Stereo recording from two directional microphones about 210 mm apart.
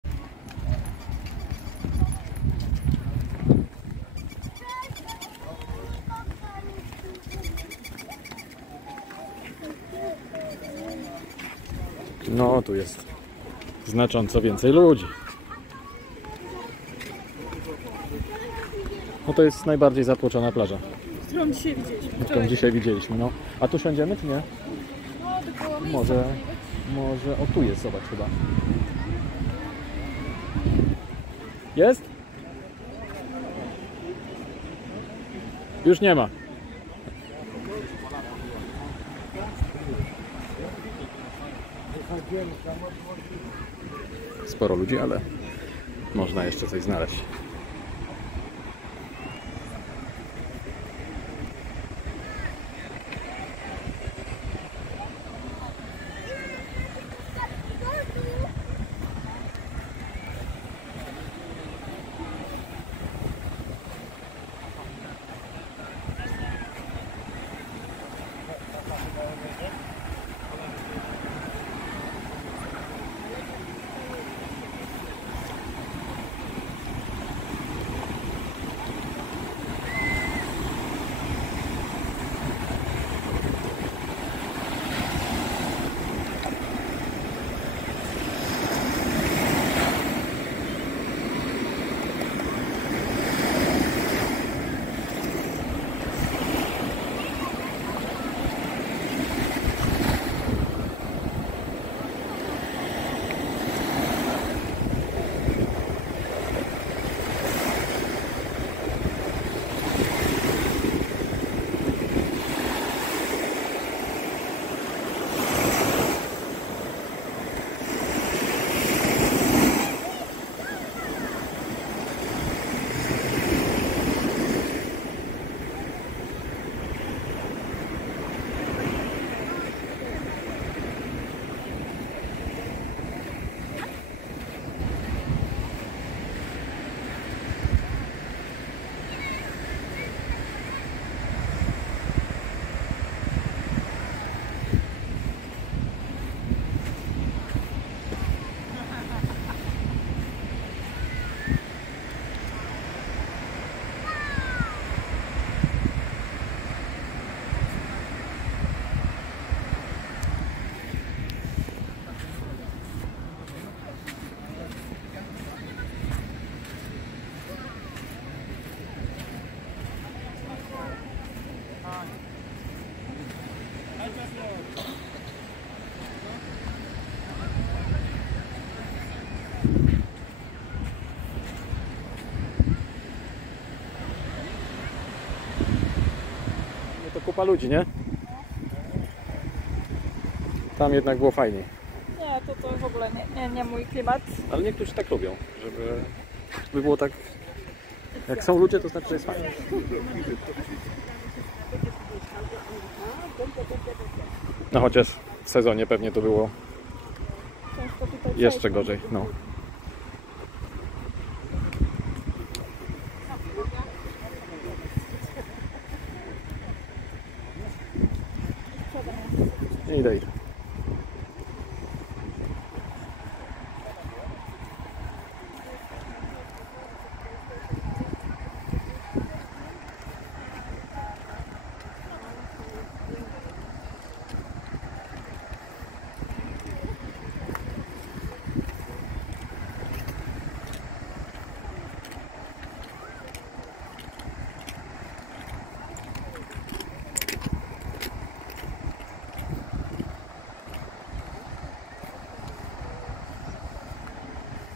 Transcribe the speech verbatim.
No, tu jest znacząco więcej ludzi. No to jest najbardziej zatłoczona plaża, którą dzisiaj widzieliśmy. Którą dzisiaj widzieliśmy, no. A tu siądziemy, czy nie? No, tylko może, może, o tu jest, zobacz chyba. Jest? Już nie ma. Sporo ludzi, ale można jeszcze coś znaleźć. Kupa ludzi, nie? Tam jednak było fajniej. Nie, to, to w ogóle nie, nie, nie mój klimat. Ale niektórzy tak lubią, żeby, żeby było tak... Jak są ludzie, to znaczy, że jest fajnie. No chociaż w sezonie pewnie to było jeszcze gorzej. No. Idę, idę.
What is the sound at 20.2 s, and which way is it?
Speech, 25° left (ahead or behind).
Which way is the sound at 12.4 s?
15° left (ahead or behind).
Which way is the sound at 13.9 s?
30° left (ahead or behind).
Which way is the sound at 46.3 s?
10° left (ahead or behind).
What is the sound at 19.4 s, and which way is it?
Speech, centre (ahead or behind).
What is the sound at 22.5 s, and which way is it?
Speech, 20° left (ahead or behind).